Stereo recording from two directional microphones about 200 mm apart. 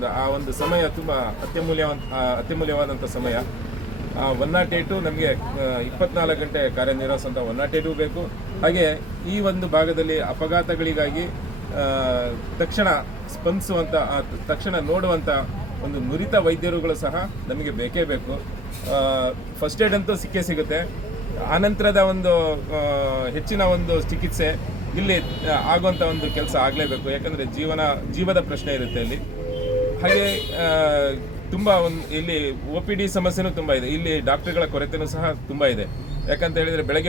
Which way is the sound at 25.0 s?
15° right (ahead or behind).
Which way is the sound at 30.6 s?
15° right (ahead or behind).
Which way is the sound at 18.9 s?
20° right (ahead or behind).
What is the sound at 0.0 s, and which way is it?
Speech, 15° right (ahead or behind).